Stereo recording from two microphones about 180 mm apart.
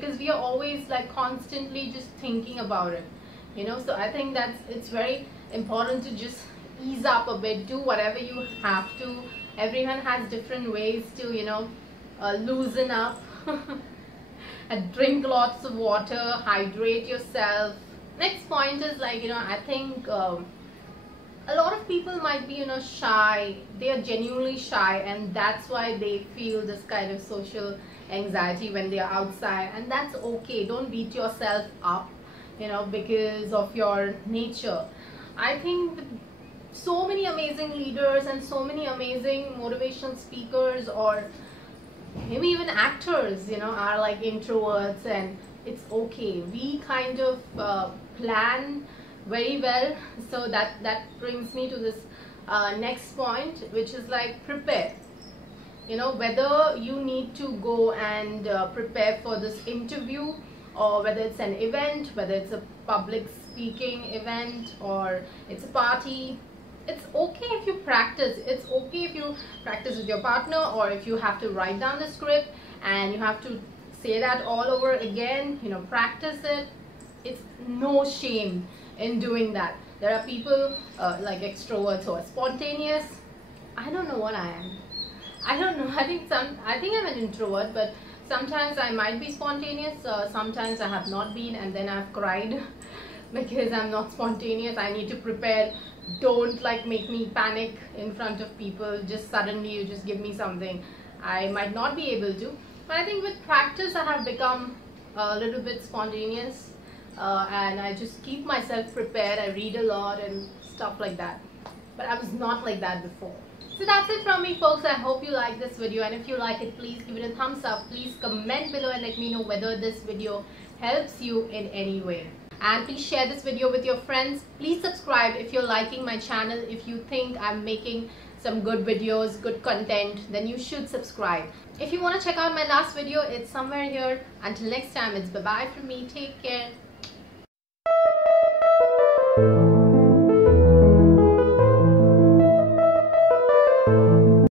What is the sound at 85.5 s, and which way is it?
A woman's voice, 10° right (ahead or behind).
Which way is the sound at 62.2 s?
5° right (ahead or behind).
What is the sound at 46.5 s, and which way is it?
A woman's voice, 5° right (ahead or behind).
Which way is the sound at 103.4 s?
10° right (ahead or behind).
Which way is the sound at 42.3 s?
5° right (ahead or behind).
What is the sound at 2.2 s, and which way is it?
A woman's voice, 5° right (ahead or behind).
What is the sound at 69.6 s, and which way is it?
A woman's voice, 5° right (ahead or behind).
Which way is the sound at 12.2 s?
5° right (ahead or behind).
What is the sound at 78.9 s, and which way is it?
A woman's voice, 5° right (ahead or behind).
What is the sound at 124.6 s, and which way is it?
A woman's voice, centre (ahead or behind).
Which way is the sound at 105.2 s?
10° right (ahead or behind).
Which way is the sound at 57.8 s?
5° right (ahead or behind).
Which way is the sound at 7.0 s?
5° right (ahead or behind).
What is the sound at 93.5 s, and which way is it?
A woman's voice, 10° right (ahead or behind).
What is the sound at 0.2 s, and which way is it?
Speech, 5° right (ahead or behind).